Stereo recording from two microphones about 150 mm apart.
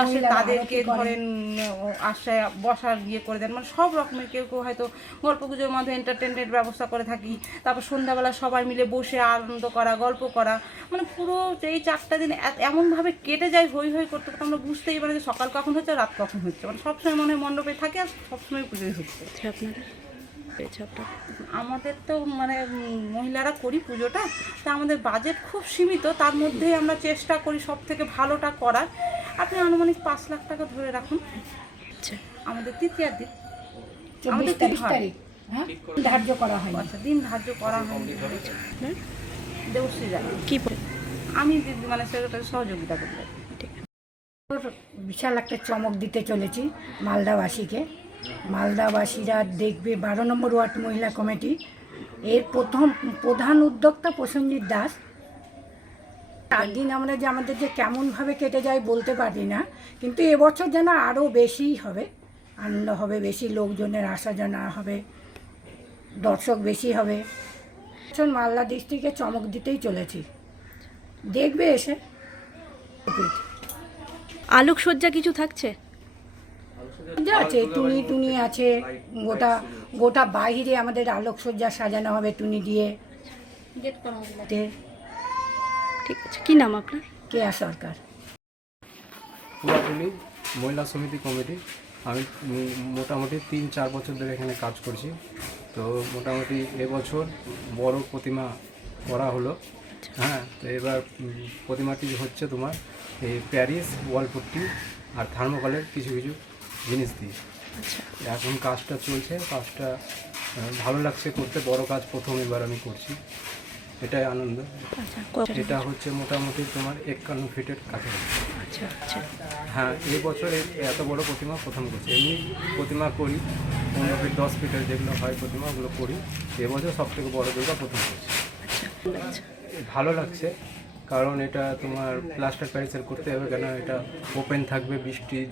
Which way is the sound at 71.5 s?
20° right (ahead or behind).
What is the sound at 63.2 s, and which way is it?
A woman's voice, centre (ahead or behind).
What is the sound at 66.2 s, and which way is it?
A woman's voice, centre (ahead or behind).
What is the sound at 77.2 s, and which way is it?
A woman's voice, 25° right (ahead or behind).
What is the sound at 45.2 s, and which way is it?
A woman's voice, 10° left (ahead or behind).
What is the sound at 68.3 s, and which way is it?
A woman's voice, 25° right (ahead or behind).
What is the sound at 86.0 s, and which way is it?
A woman's voice, 5° left (ahead or behind).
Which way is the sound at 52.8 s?
15° right (ahead or behind).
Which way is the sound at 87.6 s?
15° right (ahead or behind).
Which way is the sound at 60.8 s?
Centre (ahead or behind).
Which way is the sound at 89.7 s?
10° left (ahead or behind).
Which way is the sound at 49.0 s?
5° left (ahead or behind).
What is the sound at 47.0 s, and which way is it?
Speech, 15° right (ahead or behind).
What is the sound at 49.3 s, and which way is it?
Speech, 20° right (ahead or behind).